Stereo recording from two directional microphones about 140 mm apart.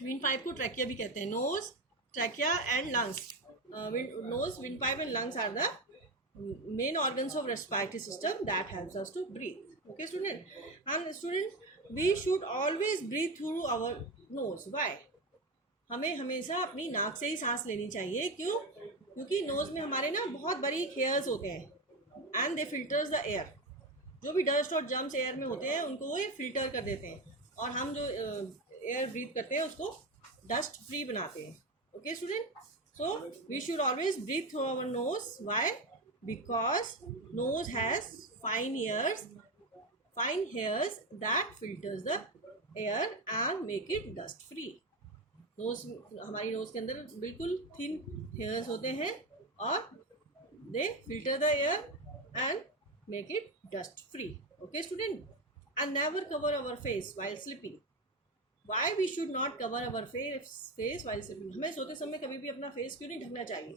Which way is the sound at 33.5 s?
70° left (ahead or behind).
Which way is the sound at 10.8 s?
70° left (ahead or behind).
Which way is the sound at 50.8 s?
70° left (ahead or behind).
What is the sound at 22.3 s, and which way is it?
A man's voice, 70° left (ahead or behind).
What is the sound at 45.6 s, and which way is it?
A woman's voice, 60° left (ahead or behind).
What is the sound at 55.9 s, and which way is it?
A woman's voice, 65° left (ahead or behind).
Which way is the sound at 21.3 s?
80° left.